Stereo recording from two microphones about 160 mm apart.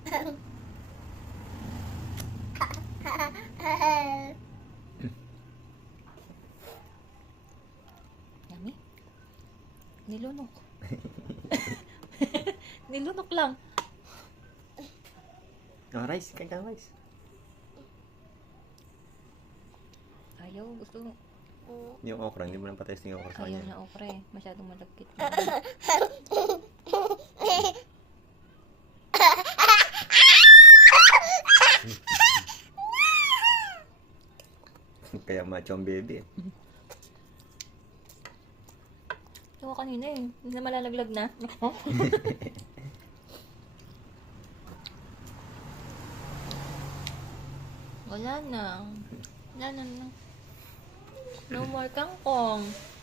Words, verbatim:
Yummy. Nilunok. Nilunok lang. Oh, rice. Kain ka rice. Ayaw. Gusto mo. Yung okra. Hindi mo lang patesting yung okra sa kanya. Ayaw na okra eh. Masyadong malagkit. Kaya macho ang baby. Ito kanina eh. Hindi na malalaglag na. Wala na. Wala na na. No more kangkong.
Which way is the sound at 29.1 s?
Centre (ahead or behind).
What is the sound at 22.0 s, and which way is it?
Speech, 15° left (ahead or behind).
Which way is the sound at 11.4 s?
25° left (ahead or behind).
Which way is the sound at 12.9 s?
25° left (ahead or behind).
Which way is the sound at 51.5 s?
25° left (ahead or behind).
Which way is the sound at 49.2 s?
25° left (ahead or behind).